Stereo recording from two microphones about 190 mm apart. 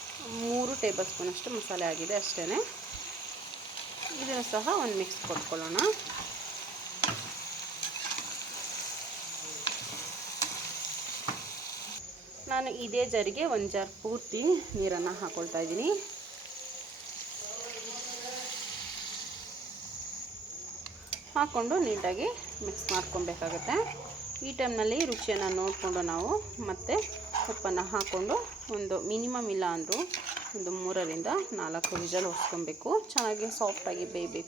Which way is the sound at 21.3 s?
Centre (ahead or behind).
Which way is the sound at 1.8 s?
Centre (ahead or behind).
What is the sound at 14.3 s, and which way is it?
Speech, 20° right (ahead or behind).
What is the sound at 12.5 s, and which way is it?
Speech, 5° right (ahead or behind).